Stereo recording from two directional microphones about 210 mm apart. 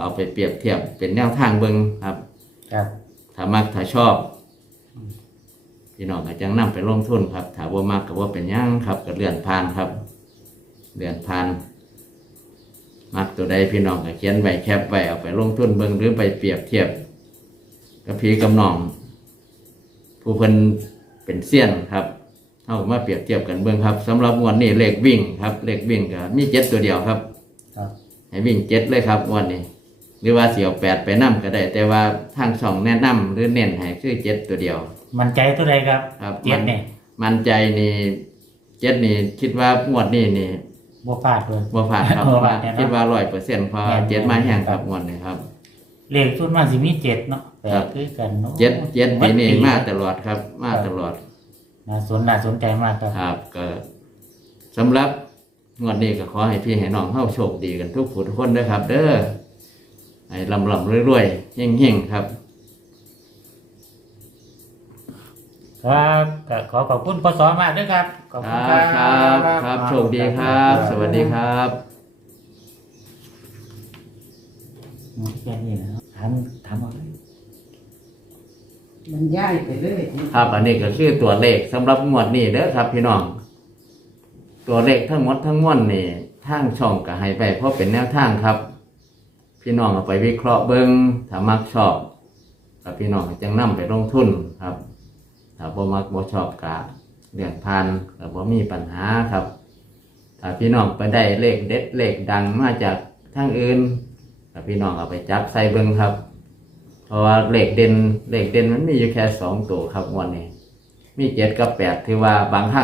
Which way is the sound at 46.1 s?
30° right (ahead or behind).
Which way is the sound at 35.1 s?
30° right (ahead or behind).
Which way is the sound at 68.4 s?
5° right (ahead or behind).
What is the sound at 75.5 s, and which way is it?
Mantra, 20° right (ahead or behind).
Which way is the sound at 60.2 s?
Centre (ahead or behind).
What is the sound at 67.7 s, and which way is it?
Speech, 25° right (ahead or behind).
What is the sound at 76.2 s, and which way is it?
Speech, 35° right (ahead or behind).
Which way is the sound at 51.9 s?
30° right (ahead or behind).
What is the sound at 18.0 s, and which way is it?
Speech, centre (ahead or behind).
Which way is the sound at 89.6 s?
10° right (ahead or behind).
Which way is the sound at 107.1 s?
10° right (ahead or behind).